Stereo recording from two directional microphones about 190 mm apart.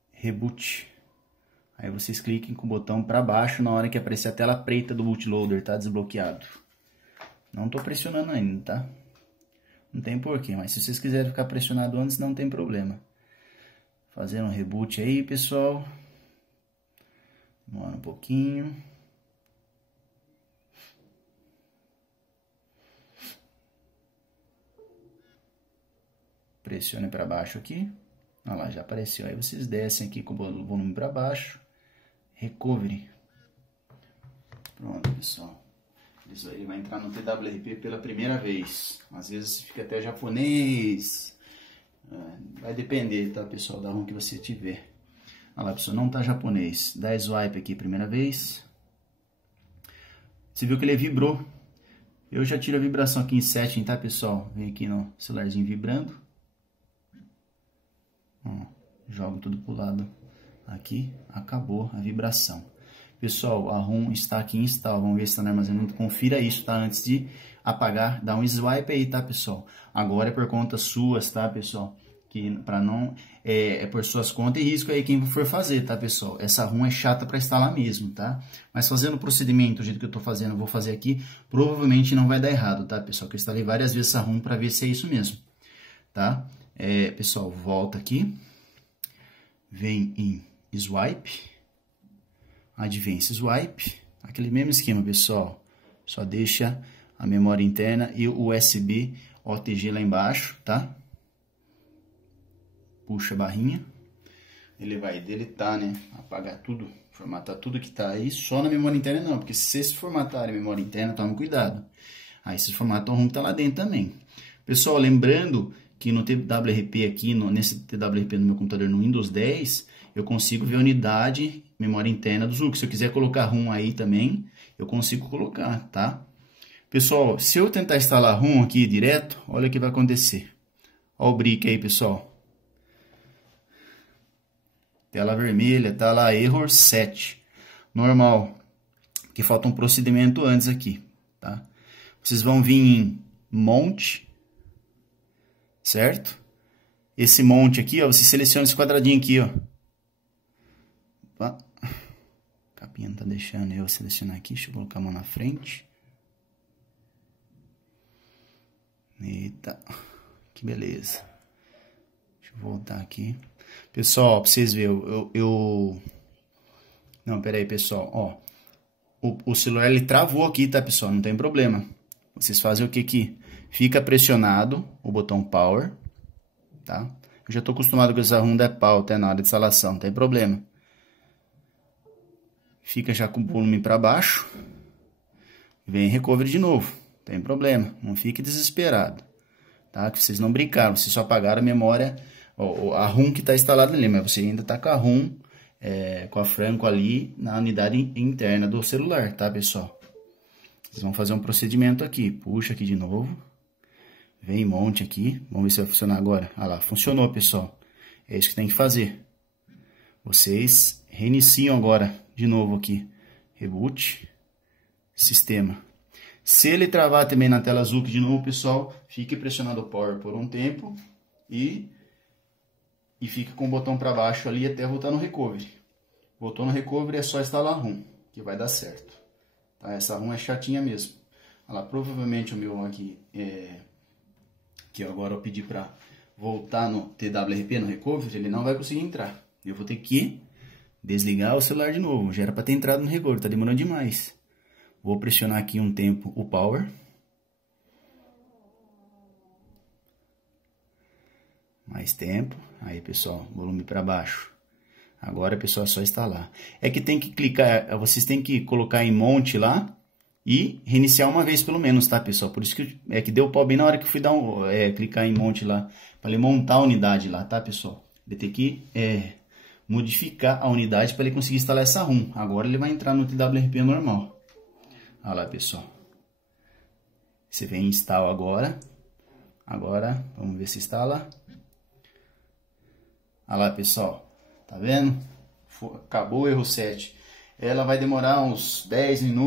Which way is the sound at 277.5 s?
45° right (ahead or behind).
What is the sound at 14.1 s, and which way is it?
Speech, 55° right (ahead or behind).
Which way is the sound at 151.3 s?
50° right (ahead or behind).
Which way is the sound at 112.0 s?
50° right (ahead or behind).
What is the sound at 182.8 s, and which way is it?
Speech, 55° right (ahead or behind).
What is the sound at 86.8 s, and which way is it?
Speech, 50° right (ahead or behind).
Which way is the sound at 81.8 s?
50° right (ahead or behind).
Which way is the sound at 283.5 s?
45° right (ahead or behind).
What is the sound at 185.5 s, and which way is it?
Speech, 55° right (ahead or behind).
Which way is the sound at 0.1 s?
50° right (ahead or behind).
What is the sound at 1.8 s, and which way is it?
Speech, 50° right (ahead or behind).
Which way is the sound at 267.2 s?
40° right (ahead or behind).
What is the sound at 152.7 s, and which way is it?
Speech, 50° right (ahead or behind).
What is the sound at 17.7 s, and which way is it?
Speech, 50° right (ahead or behind).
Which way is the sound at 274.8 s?
55° right (ahead or behind).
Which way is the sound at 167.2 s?
50° right (ahead or behind).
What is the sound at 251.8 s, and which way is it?
Speech, 45° right (ahead or behind).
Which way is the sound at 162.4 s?
50° right (ahead or behind).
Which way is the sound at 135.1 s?
50° right (ahead or behind).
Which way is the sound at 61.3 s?
40° right (ahead or behind).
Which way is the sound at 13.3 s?
55° right (ahead or behind).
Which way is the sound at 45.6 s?
45° right (ahead or behind).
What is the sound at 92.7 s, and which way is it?
Speech, 55° right (ahead or behind).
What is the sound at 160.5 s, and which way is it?
Speech, 50° right (ahead or behind).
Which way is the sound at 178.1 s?
55° right (ahead or behind).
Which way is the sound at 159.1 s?
50° right (ahead or behind).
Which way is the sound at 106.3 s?
50° right (ahead or behind).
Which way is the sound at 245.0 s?
50° right (ahead or behind).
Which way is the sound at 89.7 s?
50° right (ahead or behind).